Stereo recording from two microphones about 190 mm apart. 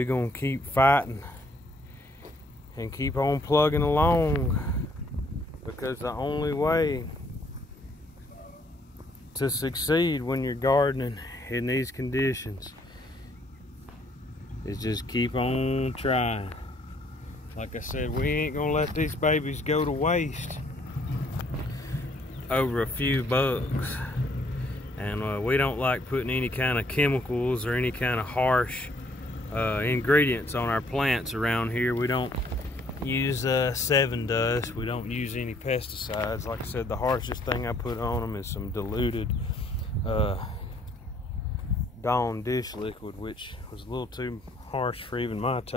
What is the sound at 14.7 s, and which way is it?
Speech, 20° left (ahead or behind).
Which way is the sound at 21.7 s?
15° left (ahead or behind).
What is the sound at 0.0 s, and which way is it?
Speech, 10° left (ahead or behind).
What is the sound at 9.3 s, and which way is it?
Speech, 20° left (ahead or behind).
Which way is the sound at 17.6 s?
45° left (ahead or behind).